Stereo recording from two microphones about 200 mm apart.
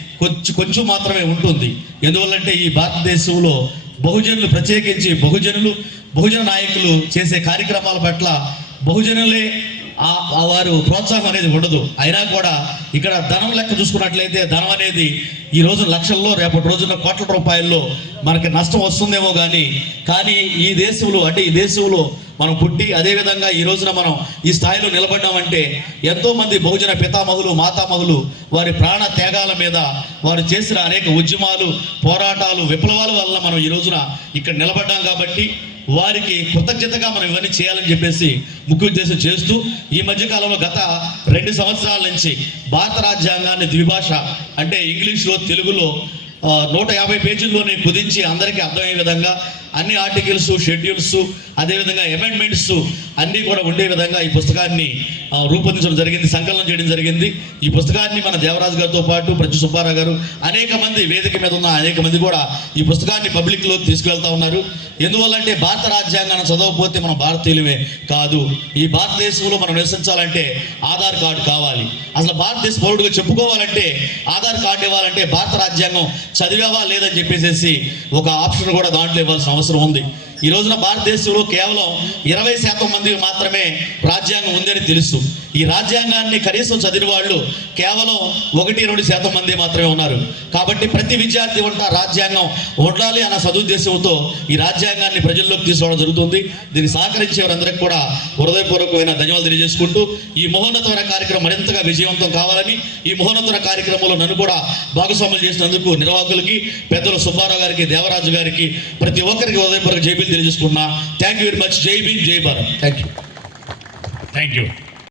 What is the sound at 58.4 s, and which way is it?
A man's voice, 50° left (ahead or behind).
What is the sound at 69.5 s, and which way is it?
A man's voice, 50° left (ahead or behind).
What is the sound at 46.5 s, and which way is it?
A man's voice, 50° left (ahead or behind).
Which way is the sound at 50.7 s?
50° left (ahead or behind).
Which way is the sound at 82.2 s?
55° left (ahead or behind).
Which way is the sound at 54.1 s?
50° left (ahead or behind).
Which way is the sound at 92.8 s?
50° left (ahead or behind).